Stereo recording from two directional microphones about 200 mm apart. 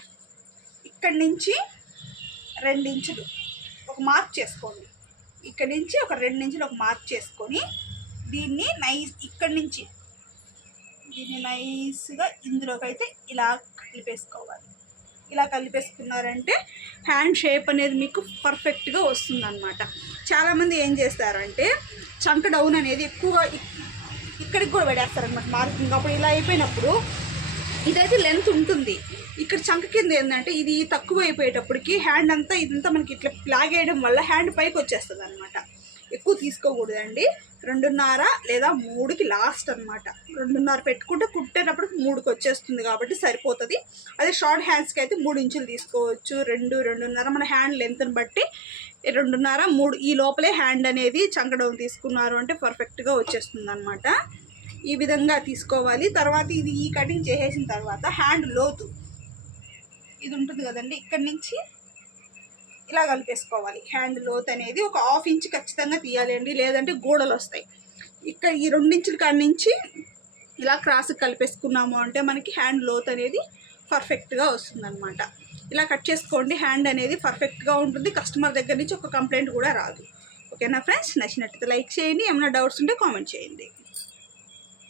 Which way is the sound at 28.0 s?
50° right (ahead or behind).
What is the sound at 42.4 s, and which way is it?
A woman's voice, 50° right (ahead or behind).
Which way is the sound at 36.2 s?
45° right (ahead or behind).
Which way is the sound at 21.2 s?
50° right (ahead or behind).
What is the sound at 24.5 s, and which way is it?
A woman's voice, 40° right (ahead or behind).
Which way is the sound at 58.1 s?
40° right (ahead or behind).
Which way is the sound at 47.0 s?
50° right (ahead or behind).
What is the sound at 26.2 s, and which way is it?
A woman's voice, 40° right (ahead or behind).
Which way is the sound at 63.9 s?
45° right (ahead or behind).